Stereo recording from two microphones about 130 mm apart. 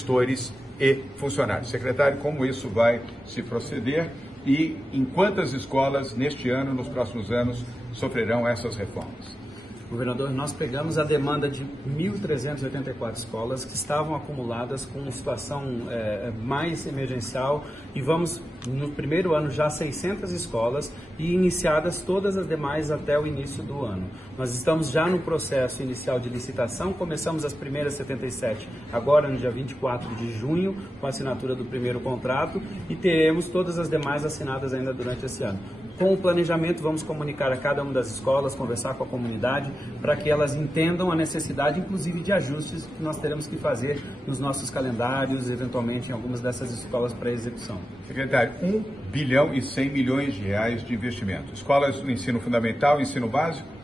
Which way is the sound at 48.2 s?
Centre (ahead or behind).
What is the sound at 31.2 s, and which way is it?
A man's voice, 20° left (ahead or behind).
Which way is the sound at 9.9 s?
20° left (ahead or behind).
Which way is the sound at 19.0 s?
10° left (ahead or behind).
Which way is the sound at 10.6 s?
30° left (ahead or behind).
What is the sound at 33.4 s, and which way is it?
A man's voice, 20° left (ahead or behind).